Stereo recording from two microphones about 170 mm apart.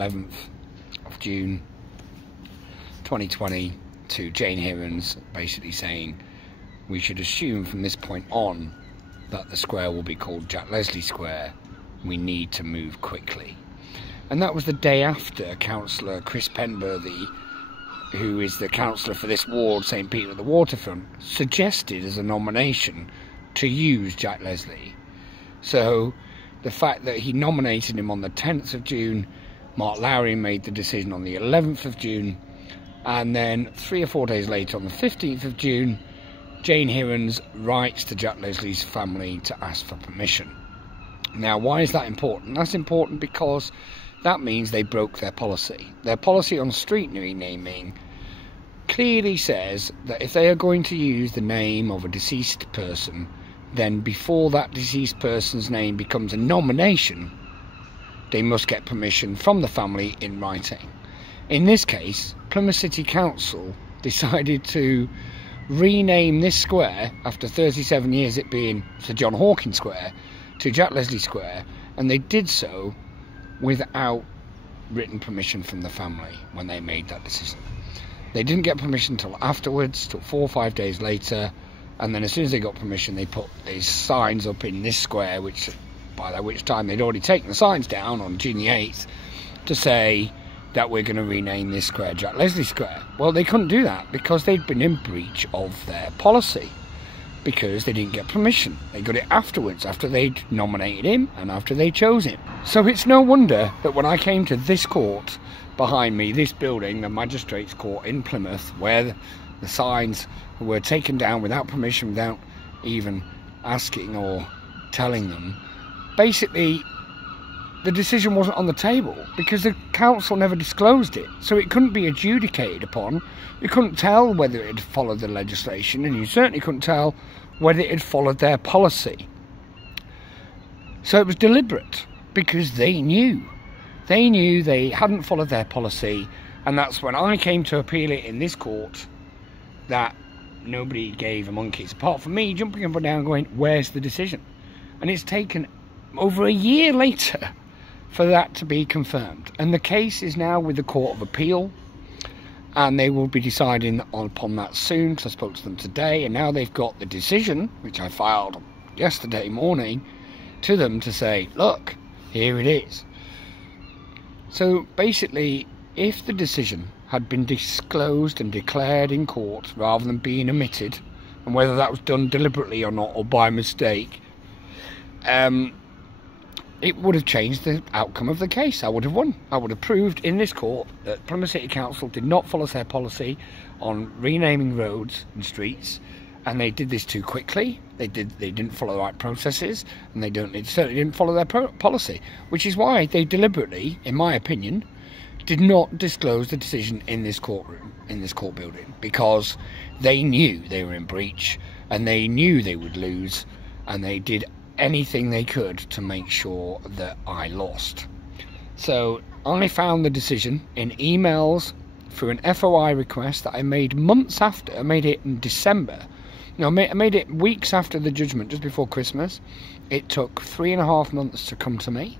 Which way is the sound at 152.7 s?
25° right (ahead or behind).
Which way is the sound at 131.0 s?
20° right (ahead or behind).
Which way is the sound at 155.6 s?
25° right (ahead or behind).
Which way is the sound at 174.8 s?
15° right (ahead or behind).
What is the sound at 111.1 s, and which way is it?
Speech, 20° right (ahead or behind).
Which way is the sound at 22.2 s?
30° right (ahead or behind).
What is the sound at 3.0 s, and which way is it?
Speech, 30° right (ahead or behind).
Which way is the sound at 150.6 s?
10° right (ahead or behind).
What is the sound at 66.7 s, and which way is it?
Speech, 30° right (ahead or behind).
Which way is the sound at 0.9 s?
30° right (ahead or behind).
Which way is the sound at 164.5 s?
30° right (ahead or behind).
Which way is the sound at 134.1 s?
20° right (ahead or behind).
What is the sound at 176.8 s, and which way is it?
Speech, 20° right (ahead or behind).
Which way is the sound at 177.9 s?
20° right (ahead or behind).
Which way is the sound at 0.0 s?
30° right (ahead or behind).